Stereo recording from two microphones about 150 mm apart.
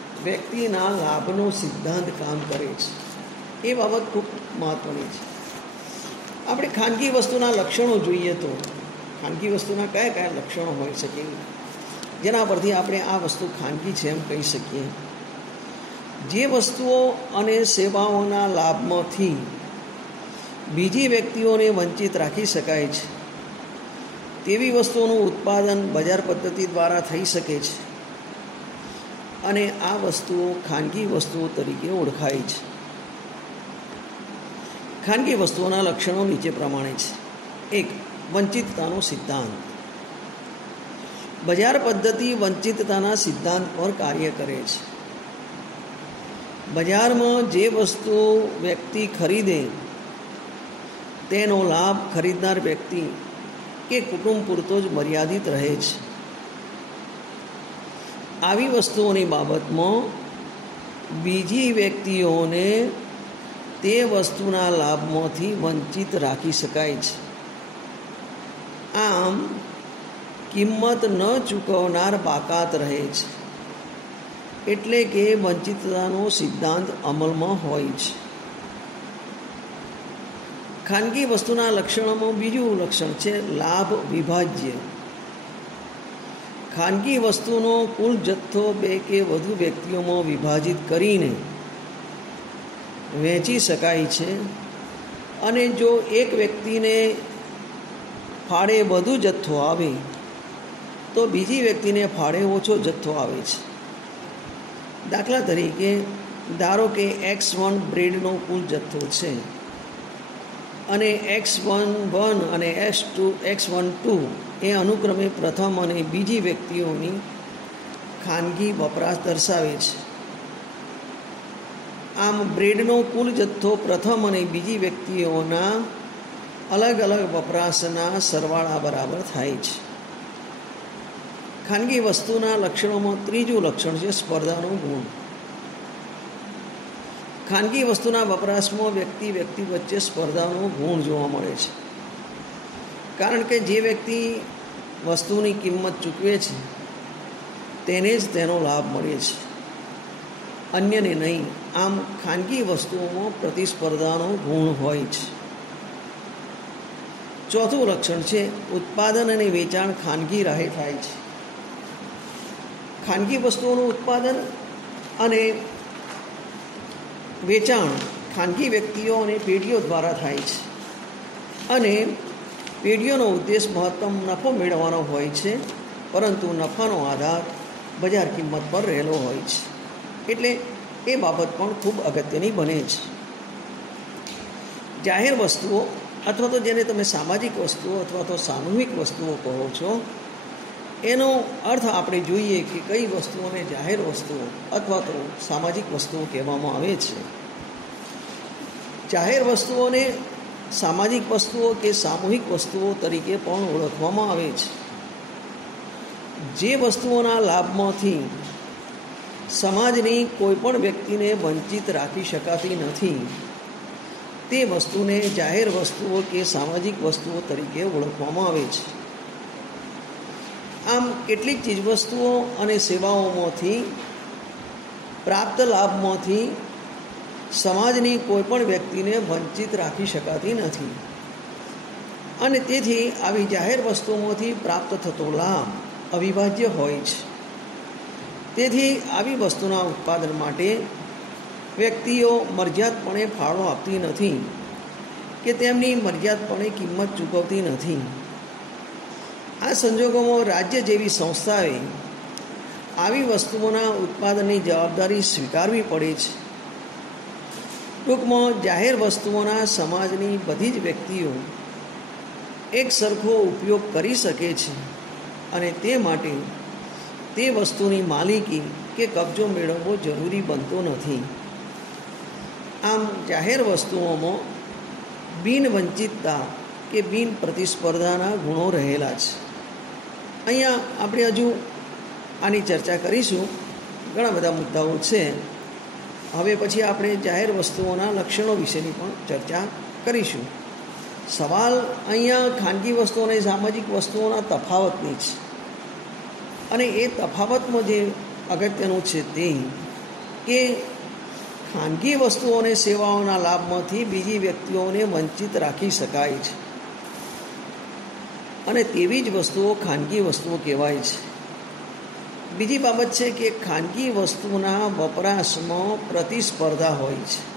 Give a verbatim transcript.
વ્યક્તિના લાભનો સિદ્ધાંત કામ કરે છે. એ બાબત ખૂબ મહત્ત્વની છે. આપણે ખાનગી વસ્તુના લક્ષણો જોઈએ તો ખાનગી વસ્તુના કયા કયા લક્ષણો હોઈ શકે જેના પરથી આપણે આ વસ્તુ ખાનગી છે એમ કહી શકીએ. જે વસ્તુઓ અને સેવાઓના લાભમાંથી બીજી વ્યક્તિઓને વંચિત રાખી શકાય છે તેવી વસ્તુઓનું ઉત્પાદન બજાર પદ્ધતિ દ્વારા થઈ શકે છે અને આ વસ્તુઓ ખાનગી વસ્તુઓ તરીકે ઓળખાય છે. ખાનગી વસ્તુઓના લક્ષણો નીચે પ્રમાણે છે. એક, વંચિતતાનો સિદ્ધાંત. બજાર પદ્ધતિ વંચિતતાના સિદ્ધાંત પર કાર્ય કરે છે. બજારમાં જે વસ્તુ વ્યક્તિ ખરીદે તેનો લાભ ખરીદનાર વ્યક્તિ કે કુટુંબ પૂરતો જ મર્યાદિત રહે છે. આવી વસ્તુઓની બાબતમાં બીજી વ્યક્તિઓને તે વસ્તુના લાભમાંથી વંચિત રાખી શકાય છે. આમ કિંમત ન ચૂકવનાર બાકાત રહે છે, એટલે કે વંચિતતાનો સિદ્ધાંત અમલમાં હોય છે. ખાનગી વસ્તુના લક્ષણોમાં બીજું લક્ષણ છે લાભ વિભાજ્ય. ખાનગી વસ્તુનો કુલ જથ્થો બે કે વધુ વ્યક્તિઓમાં વિભાજિત કરીને વહેંચી શકાય છે અને જો એક વ્યક્તિને ફાળે વધુ જથ્થો આવે તો બીજી વ્યક્તિને ફાળે ઓછો જથ્થો આવે છે. દાખલા તરીકે ધારો કે એક્સ વન બ્રેડનો કુલ જથ્થો છે અને એક્સ વન વન અને x two x one two એ અનુક્રમે પ્રથમ અને બીજી વ્યક્તિઓની ખાનગી વપરાશ દર્શાવે છે. આમ બ્રેડનો કુલ જથ્થો પ્રથમ અને બીજી વ્યક્તિઓના અલગ અલગ વપરાશના સરવાળા બરાબર થાય છે. ખાનગી વસ્તુના લક્ષણોમાં ત્રીજું લક્ષણ છે સ્પર્ધાનો ગુણ. ખાનગી વસ્તુના વપરાશમાં વ્યક્તિ વ્યક્તિ વચ્ચે સ્પર્ધાનો ગુણ જોવા મળે છે, કારણ કે જે વ્યક્તિ વસ્તુની કિંમત ચૂકવે છે તેને જ તેનો લાભ મળે છે, અન્યને નહીં. આમ ખાનગી વસ્તુઓમાં પ્રતિસ્પર્ધાનો ગુણ હોય છે. ચોથું લક્ષણ છે ઉત્પાદન અને વેચાણ ખાનગી રાહે થાય છે. ખાનગી વસ્તુઓનું ઉત્પાદન અને વેચાણ ખાનગી વ્યક્તિઓ અને પેઢીઓ દ્વારા થાય છે અને પેઢીઓનો ઉદ્દેશ મહત્તમ નફો મેળવવાનો હોય છે, પરંતુ નફાનો આધાર બજાર કિંમત પર રહેલો હોય છે, એટલે એ બાબત પણ ખૂબ અગત્યની બને છે. જાહેર વસ્તુઓ અથવા તો જેને તમે સામાજિક વસ્તુઓ અથવા તો સામૂહિક વસ્તુઓ કહો છો, એનો અર્થ આપણે જોઈએ કે કઈ વસ્તુઓને જાહેર વસ્તુઓ અથવા તો સામાજિક વસ્તુઓ કહેવામાં આવે છે. જાહેર વસ્તુઓને સામાજિક વસ્તુઓ કે સામૂહિક વસ્તુઓ તરીકે પણ ઓળખવામાં આવે છે. જે વસ્તુઓના લાભમાંથી સમાજની કોઈ પણ વ્યક્તિને વંચિત રાખી શકાતી નથી, તે વસ્તુને જાહેર વસ્તુઓ કે સામાજિક વસ્તુઓ તરીકે ઓળખવામાં આવે છે. આમ કેટલીક ચીજવસ્તુઓ અને સેવાઓમાંથી પ્રાપ્ત લાભમાંથી સમાજની કોઈ પણ વ્યક્તિને વંચિત રાખી શકાતી નથી અને તેથી આવી જાહેર વસ્તુઓમાંથી પ્રાપ્ત થતો લાભ અવિભાજ્ય હોય છે. તેથી આવી વસ્તુના ઉત્પાદન માટે વ્યક્તિઓ મરજિયાતપણે ફાળો આપતી નથી કે તેમની મરજિયાતપણે કિંમત ચૂકવતી નથી. આ સંજોગોમાં રાજ્ય જેવી સંસ્થાએ આવી વસ્તુઓના ઉત્પાદનની જવાબદારી સ્વીકારવી પડે છે. ટૂંકમાં જાહેર વસ્તુઓના સમાજની બધી જ વ્યક્તિઓ એક સરખો ઉપયોગ કરી શકે છે અને તે માટે તે વસ્તુની માલિકી કે કબજો મેળવવો જરૂરી બનતો નથી. આમ જાહેર વસ્તુઓમાં બિનવંચિતતા કે બિન પ્રતિસ્પર્ધાના ગુણો રહેલા છે. અહીંયા આપણે હજુ આની ચર્ચા કરીશું. ઘણા બધા મુદ્દાઓ છે. હવે પછી આપણે જાહેર વસ્તુઓના લક્ષણો વિશેની પણ ચર્ચા કરીશું. સવાલ અહીંયા ખાનગી વસ્તુઓ અને સામાજિક વસ્તુઓના તફાવતની છે અને એ તફાવતમાં જે અગત્યનું છે તે કે ખાનગી વસ્તુઓ અને સેવાઓના લાભમાંથી બીજી વ્યક્તિઓને વંચિત રાખી શકાય છે અને તેવી જ વસ્તુઓ ખાનગી વસ્તુઓ કહેવાય છે. બીજી બાબત છે કે ખાનગી વસ્તુના વપરાશમાં પ્રતિસ્પર્ધા હોય છે.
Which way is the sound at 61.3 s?
50° left (ahead or behind).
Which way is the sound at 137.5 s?
55° left (ahead or behind).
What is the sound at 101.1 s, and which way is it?
A man's voice, 55° left (ahead or behind).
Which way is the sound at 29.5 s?
60° left (ahead or behind).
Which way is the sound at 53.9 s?
55° left (ahead or behind).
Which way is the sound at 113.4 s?
55° left (ahead or behind).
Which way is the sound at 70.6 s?
50° left (ahead or behind).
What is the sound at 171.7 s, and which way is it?
Speech, 55° left (ahead or behind).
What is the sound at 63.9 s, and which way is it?
A man's voice, 55° left (ahead or behind).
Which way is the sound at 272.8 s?
60° left (ahead or behind).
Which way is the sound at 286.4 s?
55° left (ahead or behind).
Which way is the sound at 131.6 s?
55° left (ahead or behind).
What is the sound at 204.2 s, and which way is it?
Speech, 50° left (ahead or behind).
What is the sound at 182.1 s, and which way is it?
A man's voice, 45° left (ahead or behind).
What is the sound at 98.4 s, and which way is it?
A man's voice, 45° left (ahead or behind).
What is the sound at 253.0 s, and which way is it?
Speech, 55° left (ahead or behind).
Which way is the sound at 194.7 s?
50° left (ahead or behind).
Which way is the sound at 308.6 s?
55° left (ahead or behind).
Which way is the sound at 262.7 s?
55° left (ahead or behind).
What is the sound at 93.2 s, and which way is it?
Speech, 55° left (ahead or behind).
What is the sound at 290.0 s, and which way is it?
A man's voice, 55° left (ahead or behind).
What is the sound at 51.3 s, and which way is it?
A man's voice, 55° left (ahead or behind).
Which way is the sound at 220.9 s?
55° left (ahead or behind).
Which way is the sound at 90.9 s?
50° left (ahead or behind).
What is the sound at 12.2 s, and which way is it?
Speech, 50° left (ahead or behind).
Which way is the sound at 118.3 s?
60° left (ahead or behind).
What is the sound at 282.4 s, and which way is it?
A man's voice, 55° left (ahead or behind).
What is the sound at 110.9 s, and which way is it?
A man's voice, 60° left (ahead or behind).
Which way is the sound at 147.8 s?
60° left (ahead or behind).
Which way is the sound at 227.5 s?
50° left (ahead or behind).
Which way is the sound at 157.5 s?
55° left (ahead or behind).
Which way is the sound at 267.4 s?
55° left (ahead or behind).